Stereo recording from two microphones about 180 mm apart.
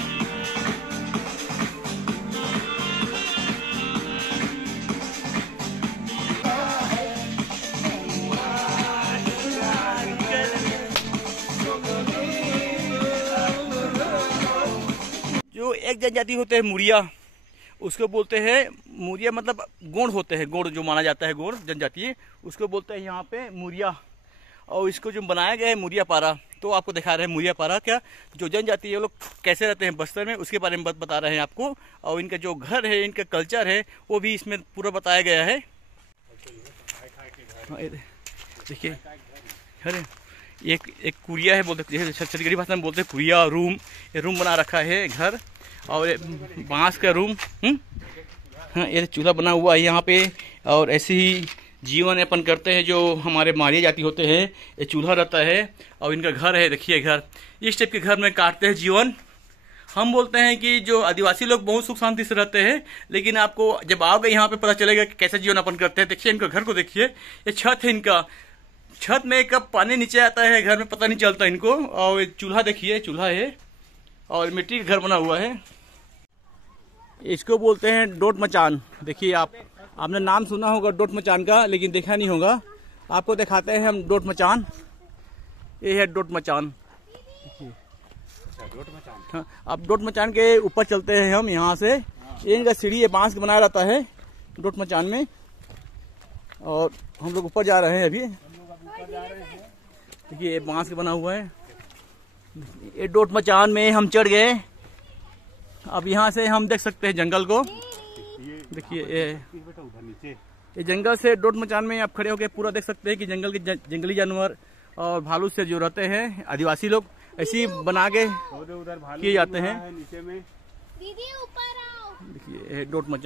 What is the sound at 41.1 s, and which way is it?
A man's voice, centre (ahead or behind).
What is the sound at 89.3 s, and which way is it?
Speech, 5° left (ahead or behind).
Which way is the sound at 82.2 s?
25° left (ahead or behind).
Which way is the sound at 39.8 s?
Centre (ahead or behind).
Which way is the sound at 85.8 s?
10° right (ahead or behind).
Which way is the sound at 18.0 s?
5° right (ahead or behind).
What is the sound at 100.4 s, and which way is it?
Speech, 15° left (ahead or behind).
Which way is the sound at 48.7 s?
15° left (ahead or behind).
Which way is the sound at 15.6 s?
10° right (ahead or behind).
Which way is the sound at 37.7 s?
15° left (ahead or behind).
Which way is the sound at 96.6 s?
20° left (ahead or behind).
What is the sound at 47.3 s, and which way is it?
A man's voice, centre (ahead or behind).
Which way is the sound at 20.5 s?
5° right (ahead or behind).